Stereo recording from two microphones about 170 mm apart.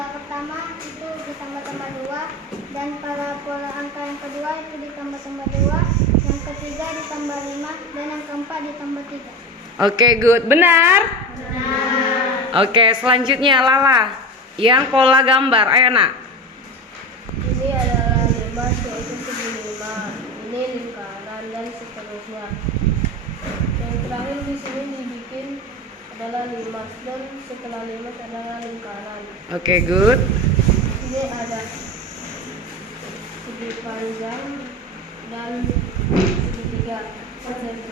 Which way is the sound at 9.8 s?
25° right (ahead or behind).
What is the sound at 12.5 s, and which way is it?
A woman's voice, 30° right (ahead or behind).